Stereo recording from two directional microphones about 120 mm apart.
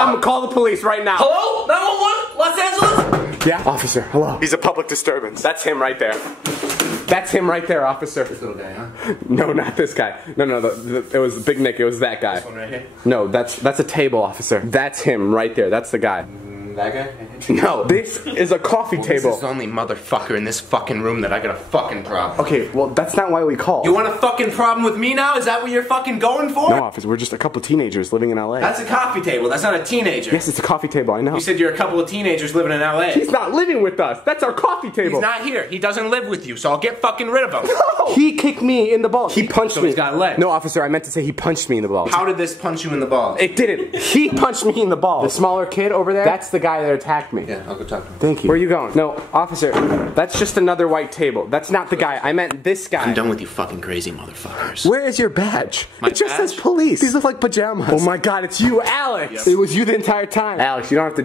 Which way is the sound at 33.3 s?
20° left (ahead or behind).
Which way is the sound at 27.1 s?
45° left (ahead or behind).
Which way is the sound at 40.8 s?
20° right (ahead or behind).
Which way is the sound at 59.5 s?
50° left (ahead or behind).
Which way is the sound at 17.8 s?
15° left (ahead or behind).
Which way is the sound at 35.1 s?
15° right (ahead or behind).